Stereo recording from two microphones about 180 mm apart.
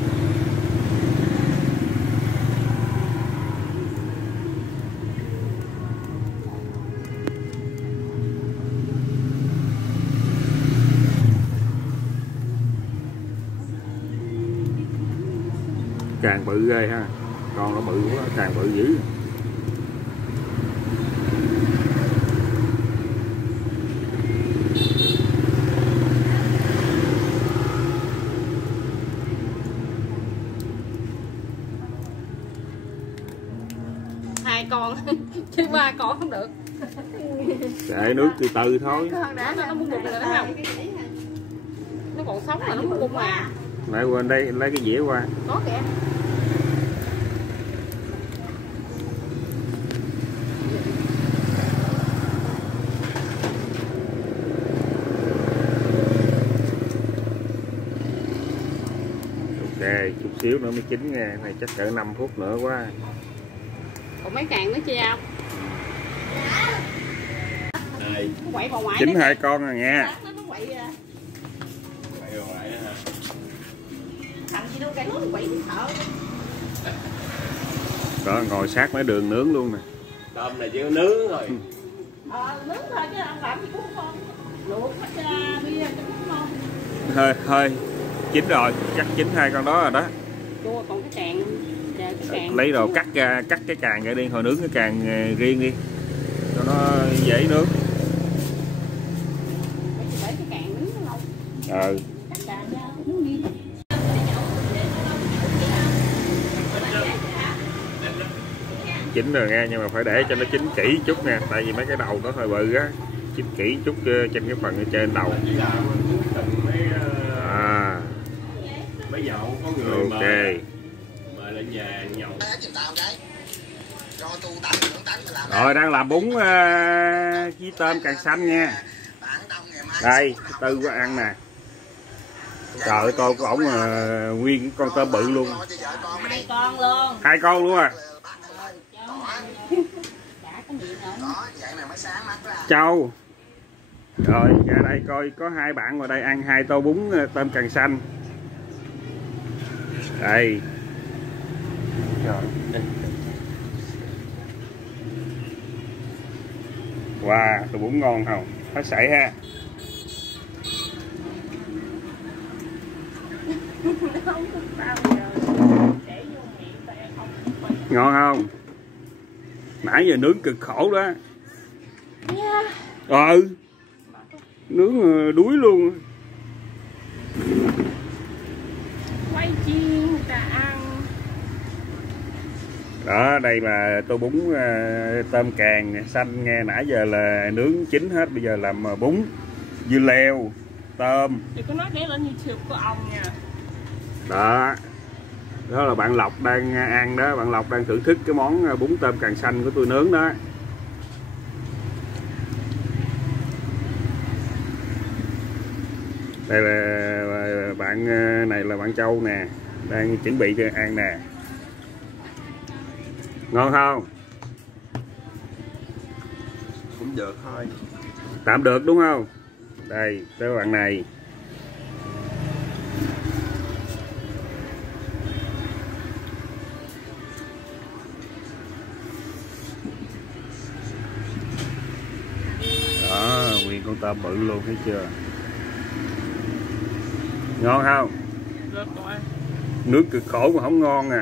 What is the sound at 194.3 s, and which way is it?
Speech, 10° right (ahead or behind).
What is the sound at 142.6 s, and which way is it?
Speech, 20° right (ahead or behind).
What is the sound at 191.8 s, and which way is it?
Speech, 25° right (ahead or behind).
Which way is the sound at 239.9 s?
5° right (ahead or behind).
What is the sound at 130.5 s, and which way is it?
Speech, 5° right (ahead or behind).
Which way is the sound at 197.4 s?
10° right (ahead or behind).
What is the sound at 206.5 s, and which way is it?
Speech, 10° right (ahead or behind).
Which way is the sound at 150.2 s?
10° right (ahead or behind).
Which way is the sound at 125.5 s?
5° right (ahead or behind).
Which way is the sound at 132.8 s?
Centre (ahead or behind).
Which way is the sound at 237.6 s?
5° right (ahead or behind).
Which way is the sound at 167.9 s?
10° right (ahead or behind).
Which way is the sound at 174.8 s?
5° left (ahead or behind).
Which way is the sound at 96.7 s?
5° right (ahead or behind).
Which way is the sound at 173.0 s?
Centre (ahead or behind).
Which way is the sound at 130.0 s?
15° right (ahead or behind).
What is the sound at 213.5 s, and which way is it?
Speech, 5° right (ahead or behind).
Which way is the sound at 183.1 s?
10° right (ahead or behind).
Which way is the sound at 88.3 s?
5° right (ahead or behind).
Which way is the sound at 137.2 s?
10° right (ahead or behind).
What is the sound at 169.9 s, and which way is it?
Speech, 10° right (ahead or behind).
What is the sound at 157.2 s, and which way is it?
Speech, 10° right (ahead or behind).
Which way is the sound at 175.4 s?
5° right (ahead or behind).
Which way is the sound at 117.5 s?
5° right (ahead or behind).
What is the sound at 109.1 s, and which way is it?
Speech, 5° right (ahead or behind).